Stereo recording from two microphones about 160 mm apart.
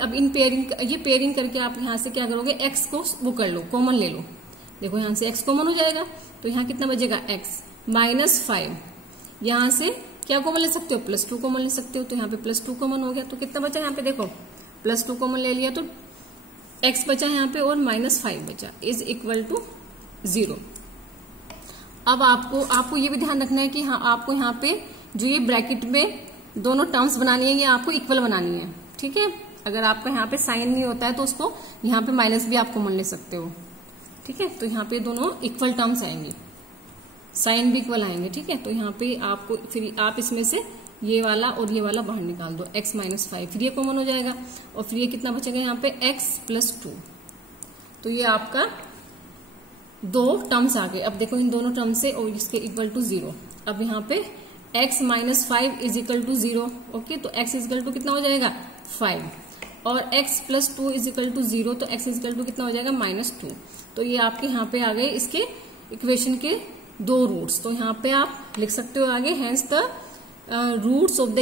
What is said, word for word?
अब इन पेयरिंग, ये पेयरिंग करके आप यहाँ से क्या करोगे, एक्स को वो कर लो, कॉमन ले लो। देखो यहाँ से एक्स कॉमन हो जाएगा, तो यहाँ कितना बचेगा एक्स माइनस फाइव। यहाँ से क्या कॉमन ले सकते हो, प्लस टू कॉमन ले सकते हो, तो यहाँ पे प्लस टू कॉमन हो गया। तो कितना बचा यहाँ पे, देखो प्लस टू कॉमन ले लिया तो एक्स बचा यहाँ पे और माइनस फाइव बचा, इज इक्वल टू जीरो। अब आपको आपको ये भी ध्यान रखना है कि हाँ आपको यहाँ पे जो ये ब्रैकेट में दोनों टर्म्स बनानी है ये आपको इक्वल बनानी है, ठीक है। अगर आपका यहाँ पे साइन नहीं होता है तो उसको यहाँ पे माइनस भी आप कॉमन ले सकते हो, ठीक है। तो यहाँ पे दोनों इक्वल टर्म्स आएंगे, साइन भी इक्वल आएंगे, ठीक है। तो यहाँ पे आपको फिर आप इसमें से ये वाला और ये वाला बाहर निकाल दो, x माइनस फाइव, फिर ये कॉमन हो जाएगा और फिर ये कितना बचेगा यहाँ पे x प्लस टू। तो ये आपका दो टर्म्स आ गए। अब देखो इन दोनों टर्म्स से और इसके इक्वल टू जीरो। अब यहाँ पे x minus five is equal to zero, okay. तो x इज इक्वल टू कितना हो जाएगा फाइव और x plus two is equal to zero, तो x इज इक्वल टू कितना हो जाएगा माइनस टू। तो ये आपके यहाँ पे आ गए इसके इक्वेशन के दो रूट्स। तो यहाँ पे आप लिख सकते हो आगे, hence the roots of the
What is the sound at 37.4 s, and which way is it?
A woman's voice, 30° right (ahead or behind).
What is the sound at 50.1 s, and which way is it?
A woman's voice, 30° right (ahead or behind).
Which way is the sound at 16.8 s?
40° right (ahead or behind).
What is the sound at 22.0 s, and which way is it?
A woman's voice, 25° right (ahead or behind).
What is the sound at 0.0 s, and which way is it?
A woman's voice, 30° right (ahead or behind).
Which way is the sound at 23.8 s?
25° right (ahead or behind).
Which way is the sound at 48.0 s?
20° right (ahead or behind).